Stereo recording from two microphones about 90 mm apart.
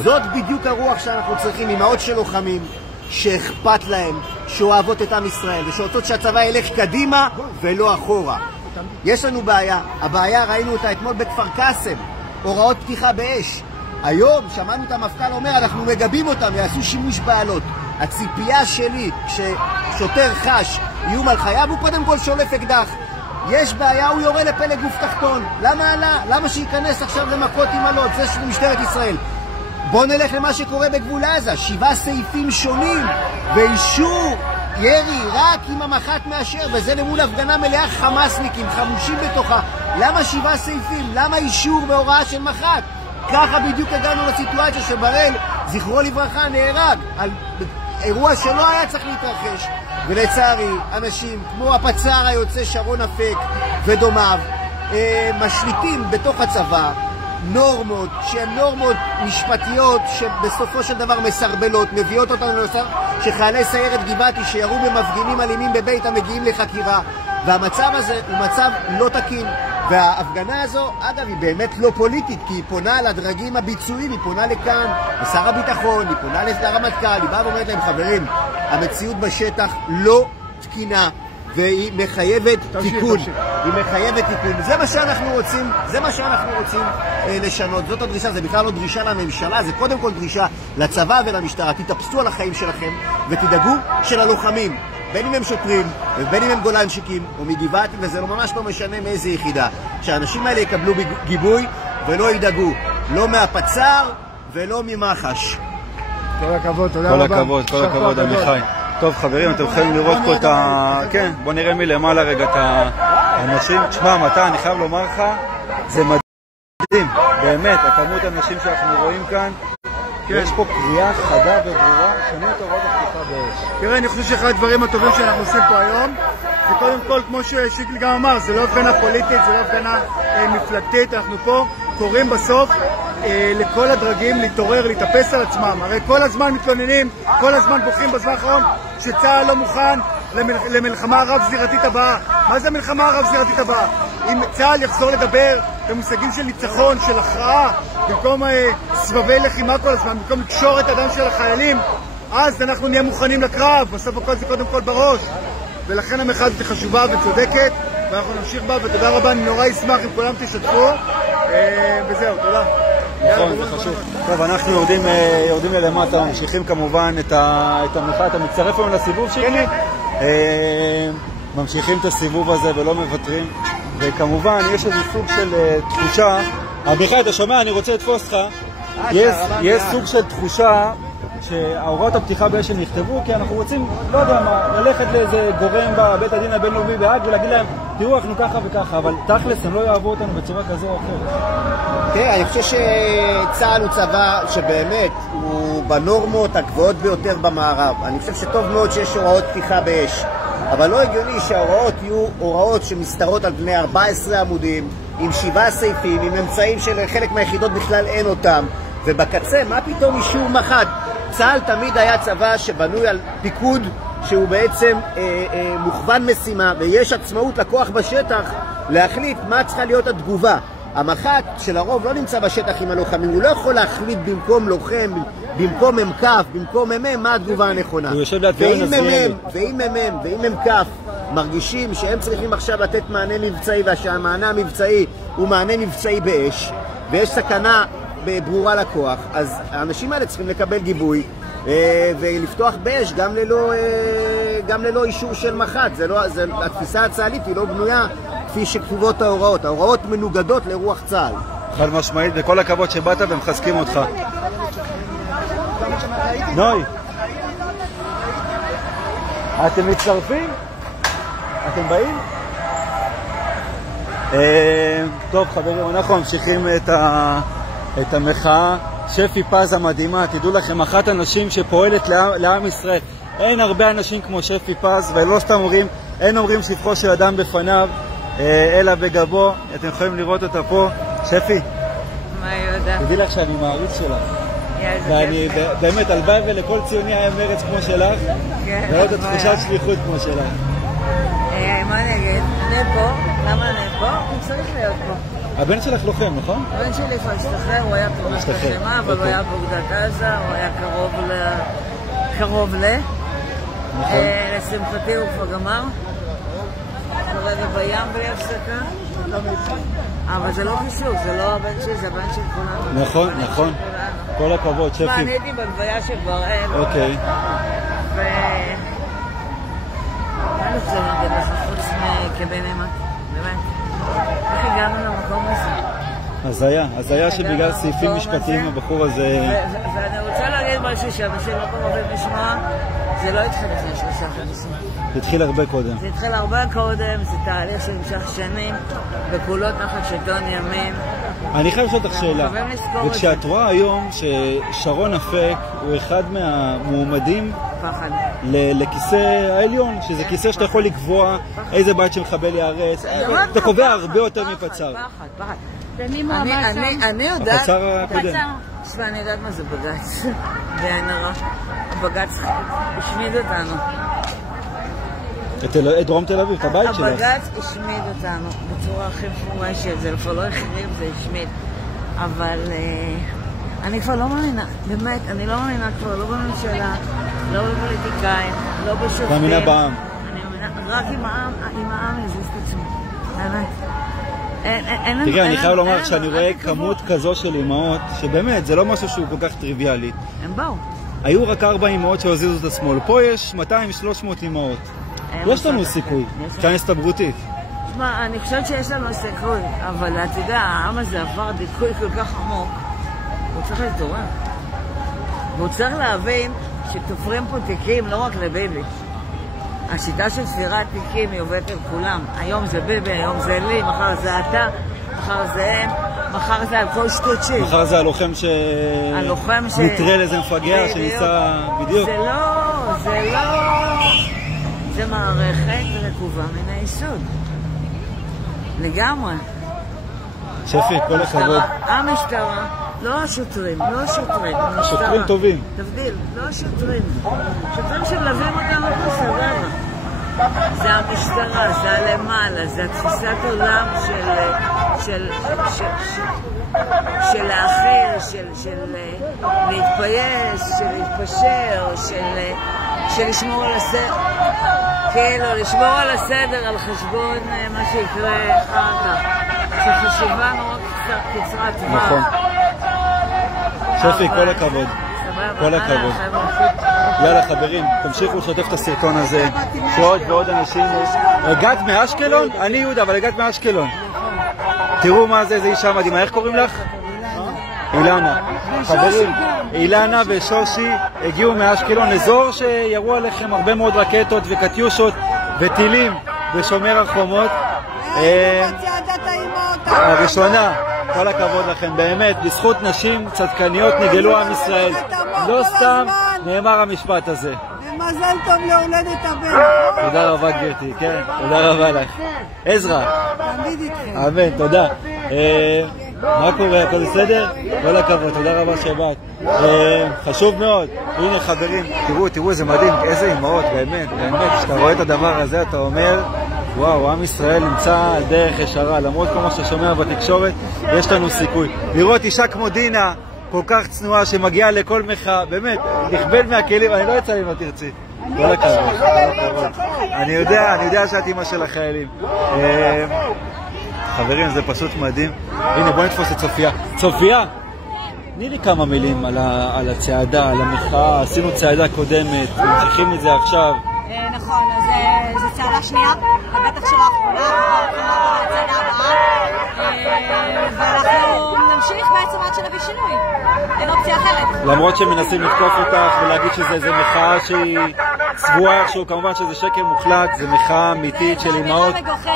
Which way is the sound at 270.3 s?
60° left (ahead or behind).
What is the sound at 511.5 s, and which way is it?
A man's voice, 40° left (ahead or behind).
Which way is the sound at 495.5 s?
70° left (ahead or behind).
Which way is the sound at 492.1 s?
60° left (ahead or behind).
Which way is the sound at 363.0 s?
20° left (ahead or behind).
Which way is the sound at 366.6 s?
30° left (ahead or behind).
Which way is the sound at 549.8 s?
40° left (ahead or behind).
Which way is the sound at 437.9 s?
20° left (ahead or behind).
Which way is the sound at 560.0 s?
55° left (ahead or behind).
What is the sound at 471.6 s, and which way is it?
A man's voice, 50° left (ahead or behind).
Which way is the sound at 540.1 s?
65° left (ahead or behind).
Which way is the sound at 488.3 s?
55° left (ahead or behind).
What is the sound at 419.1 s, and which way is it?
Speech, 20° left (ahead or behind).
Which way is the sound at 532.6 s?
30° left (ahead or behind).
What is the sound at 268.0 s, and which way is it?
A man's voice, 50° left (ahead or behind).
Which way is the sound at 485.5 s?
65° left (ahead or behind).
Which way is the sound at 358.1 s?
20° left (ahead or behind).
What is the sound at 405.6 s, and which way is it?
Speech, 20° left (ahead or behind).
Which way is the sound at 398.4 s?
20° left (ahead or behind).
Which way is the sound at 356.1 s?
40° left (ahead or behind).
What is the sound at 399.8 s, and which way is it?
Speech, 20° left (ahead or behind).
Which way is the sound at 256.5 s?
25° left (ahead or behind).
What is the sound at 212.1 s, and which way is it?
Speech, 15° left (ahead or behind).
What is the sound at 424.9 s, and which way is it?
Vehicle, 25° left (ahead or behind).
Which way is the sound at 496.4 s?
90° left.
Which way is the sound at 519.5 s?
75° left (ahead or behind).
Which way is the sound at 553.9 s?
50° left (ahead or behind).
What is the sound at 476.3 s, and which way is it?
A man's voice, 55° left (ahead or behind).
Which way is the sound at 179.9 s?
45° left (ahead or behind).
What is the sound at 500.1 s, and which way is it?
A man's voice, 70° left (ahead or behind).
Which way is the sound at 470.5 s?
40° left (ahead or behind).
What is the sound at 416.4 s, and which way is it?
Speech, 5° left (ahead or behind).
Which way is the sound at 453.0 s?
35° left (ahead or behind).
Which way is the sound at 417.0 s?
30° left (ahead or behind).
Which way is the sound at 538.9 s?
60° left (ahead or behind).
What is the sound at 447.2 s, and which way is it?
A man's voice, 25° left (ahead or behind).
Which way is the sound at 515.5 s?
45° left (ahead or behind).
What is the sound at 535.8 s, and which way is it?
A man's voice, 50° left (ahead or behind).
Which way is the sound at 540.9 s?
80° left.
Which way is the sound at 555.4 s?
20° left (ahead or behind).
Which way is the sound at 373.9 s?
30° left (ahead or behind).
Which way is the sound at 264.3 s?
30° left (ahead or behind).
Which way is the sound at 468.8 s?
40° left (ahead or behind).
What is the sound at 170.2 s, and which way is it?
A man's voice, 35° left (ahead or behind).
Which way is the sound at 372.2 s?
25° left (ahead or behind).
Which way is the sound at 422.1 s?
20° left (ahead or behind).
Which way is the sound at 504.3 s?
75° left (ahead or behind).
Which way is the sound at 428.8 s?
30° left (ahead or behind).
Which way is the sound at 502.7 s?
60° left (ahead or behind).